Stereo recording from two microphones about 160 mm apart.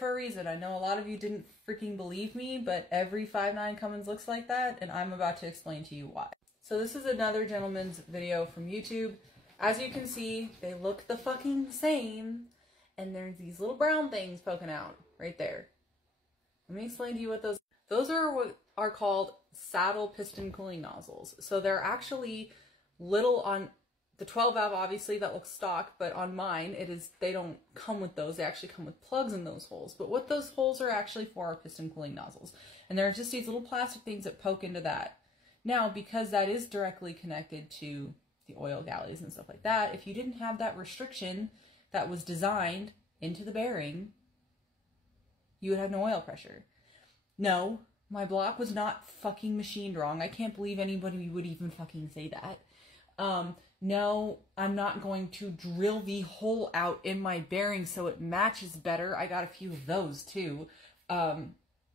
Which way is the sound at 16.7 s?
Centre (ahead or behind).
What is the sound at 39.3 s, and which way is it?
Speech, centre (ahead or behind).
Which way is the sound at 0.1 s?
Centre (ahead or behind).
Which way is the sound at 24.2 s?
Centre (ahead or behind).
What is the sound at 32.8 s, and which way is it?
Speech, centre (ahead or behind).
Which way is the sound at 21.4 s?
Centre (ahead or behind).